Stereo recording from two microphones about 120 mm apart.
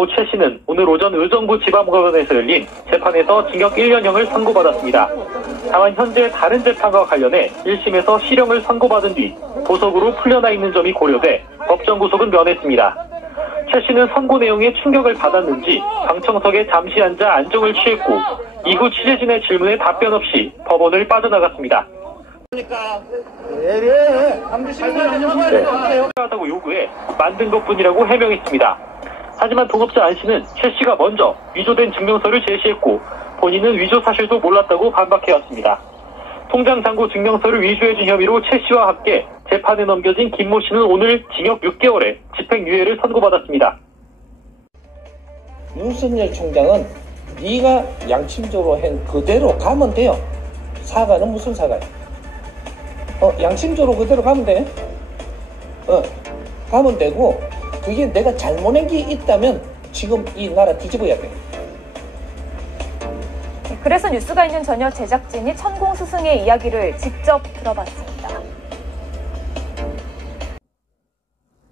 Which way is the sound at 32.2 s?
15° right (ahead or behind).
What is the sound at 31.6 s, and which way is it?
Speech, 40° right (ahead or behind).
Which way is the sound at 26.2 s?
15° right (ahead or behind).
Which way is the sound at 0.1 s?
30° right (ahead or behind).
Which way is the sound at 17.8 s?
45° right (ahead or behind).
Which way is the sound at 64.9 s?
40° right (ahead or behind).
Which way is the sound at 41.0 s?
40° right (ahead or behind).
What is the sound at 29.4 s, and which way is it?
Speech, 40° right (ahead or behind).